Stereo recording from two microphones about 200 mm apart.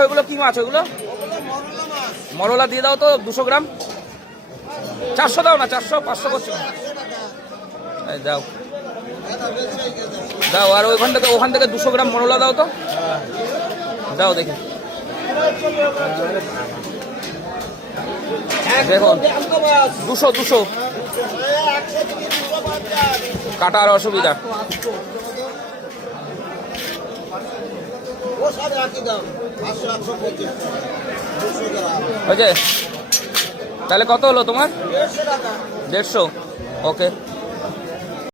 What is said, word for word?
ওগুলো কি মাছ? ওগুলো মরলা দিয়ে দাও তো দুশো গ্রাম। চারশো দাও না, চারশো পাঁচশো করছো দাও দাও। আর ওইখান থেকে ওখান থেকে দুশো গ্রাম মরলা দাও তো, দাও দেখি। দেখুন দুশো দুশো কাটার অসুবিধা। বুঝে তাহলে কত হলো তোমার? দেড়শো। ওকে।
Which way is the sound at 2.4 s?
15° left (ahead or behind).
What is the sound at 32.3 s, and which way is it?
A man's voice, 20° left (ahead or behind).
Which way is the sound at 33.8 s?
20° left (ahead or behind).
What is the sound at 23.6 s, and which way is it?
A man's voice, 20° left (ahead or behind).